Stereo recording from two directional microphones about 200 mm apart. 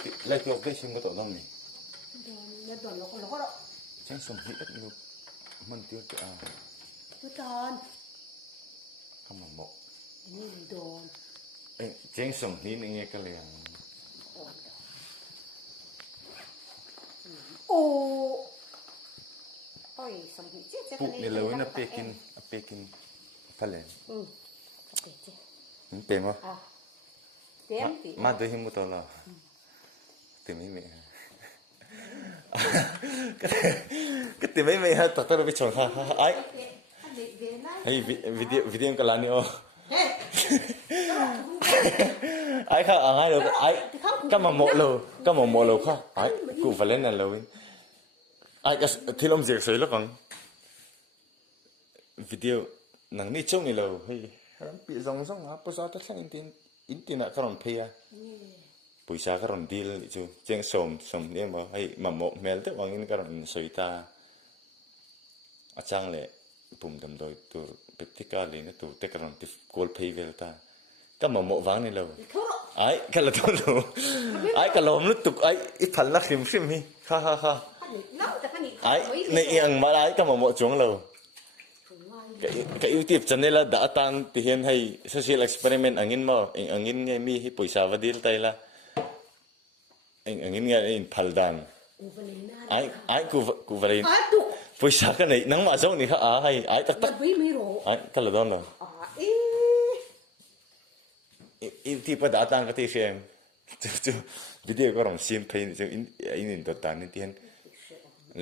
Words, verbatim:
lấy cho cái xin cái tổ lông này lấy tổ nó nó đó chắc sầm hít ít nhiều mình tiêu cho à cái con không làm bộนี่โดนเอ๊ะเจ๊งส่งนี้นี่ไงก็เลยโอ้โอ้ยส่งนี้เจ๊จะปุ๊บนี่เลยนะเปกินเปกินทะเลอืมเปเจ๊เปมั้ยอ่ะเต็มที่มาดูหิมุตละเต็มไม่มีก็ก็เต็มไม่มีฮะตัดตัวไปชนฮะไอ้ไอ้วิดีโอวิดีโอกันแล้วนี่โอไอ้ข้าอ่างเลยไอ้ก็มาโมโลก็มาโมโลข้าไอ้กูฟังเล่นนั่นเลยไอ้ก็ที่ลมเสียงสวยแล้วกันวิดีโอหนังนี่ช่วงนี้เลยเฮ้ยเราปีสองสองอ่ะภาษาทั้งอินเทอร์อินเทอร์เน็ตก็รอนเพียปุยชาก็รอนดีลจู่เจ้าสมสมเนี่ยบอกให้มาโมเมลแต่ว่างี้ก็รอนสวยตาอาจารย์เลยปุ่มดำโดยตัวเป็ดที่กาลีนะตัวเตกรอนติดโกลเพย์เวลตาก็มาโมวางนี่เลยไอ้ก็ละตัวรู้ไอ้ก็ลมลุกตุกไอ้อีพันละขิมขิมฮีฮ่าฮ่าฮ่าไอ้ในเอียงมาไอ้ก็มาโมจวงเลยก็ยูทิปจันนี่ละด่าตังที่เห็นให้โซเชียลเอ็กซ์เพร์เมนต์อังอินมาอังอินยังมีให้ปุยชาวดีลไตละอังอินยังอินพัลดังไอ้ไอ้กูกูวารินปุยชากันไหนนั่งมาจงนี่ค่ะไอ้ไอ้ตักตักไอ้ก็ละโดนเลยอีที่ประดาตังก็ที่เชื่อมจู่จู่วิดีโอก็ร้องซิมเพย์จู่อินอินตัวตันนี่ที่เห็น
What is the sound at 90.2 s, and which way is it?
A man's voice, 35° right (ahead or behind).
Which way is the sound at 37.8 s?
20° right (ahead or behind).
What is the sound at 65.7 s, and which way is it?
A man's voice, 35° right (ahead or behind).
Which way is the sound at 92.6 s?
35° right (ahead or behind).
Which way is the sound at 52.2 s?
35° right (ahead or behind).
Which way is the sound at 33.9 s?
25° right (ahead or behind).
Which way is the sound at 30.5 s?
50° right (ahead or behind).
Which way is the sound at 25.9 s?
60° right (ahead or behind).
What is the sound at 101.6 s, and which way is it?
A man's voice, 45° right (ahead or behind).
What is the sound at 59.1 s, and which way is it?
Speech, 30° right (ahead or behind).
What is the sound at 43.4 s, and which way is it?
A man's voice, 30° right (ahead or behind).